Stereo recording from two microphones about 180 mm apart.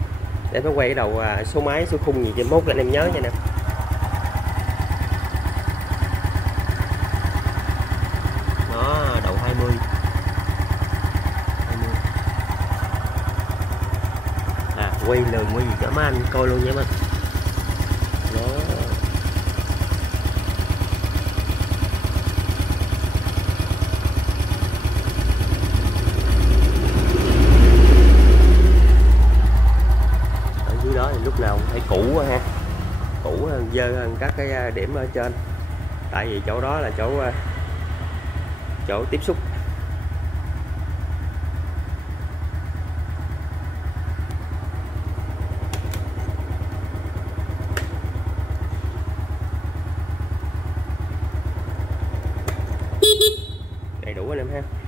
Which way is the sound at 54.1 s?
5° left (ahead or behind).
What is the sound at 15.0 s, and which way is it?
Speech, 15° left (ahead or behind).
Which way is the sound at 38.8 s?
10° left (ahead or behind).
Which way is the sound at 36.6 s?
10° left (ahead or behind).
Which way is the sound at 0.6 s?
15° left (ahead or behind).